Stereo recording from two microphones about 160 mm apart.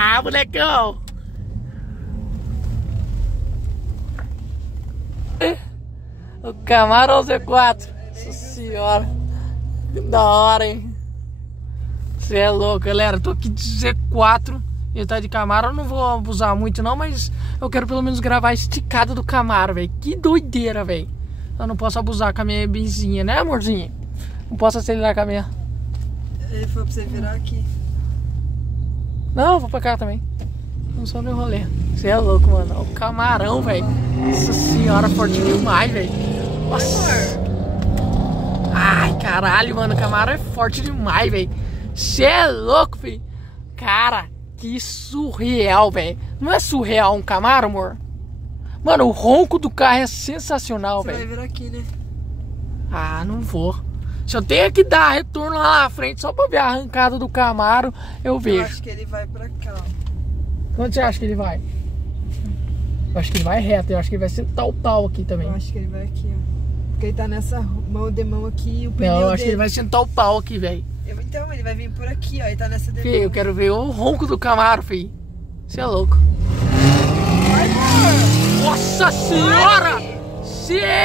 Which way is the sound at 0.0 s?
10° left (ahead or behind).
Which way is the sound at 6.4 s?
10° left (ahead or behind).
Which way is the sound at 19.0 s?
Centre (ahead or behind).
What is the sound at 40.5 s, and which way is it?
A woman's voice, 10° right (ahead or behind).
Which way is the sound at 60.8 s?
5° left (ahead or behind).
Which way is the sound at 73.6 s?
Centre (ahead or behind).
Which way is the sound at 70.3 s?
5° right (ahead or behind).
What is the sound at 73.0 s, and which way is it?
Speech, 25° left (ahead or behind).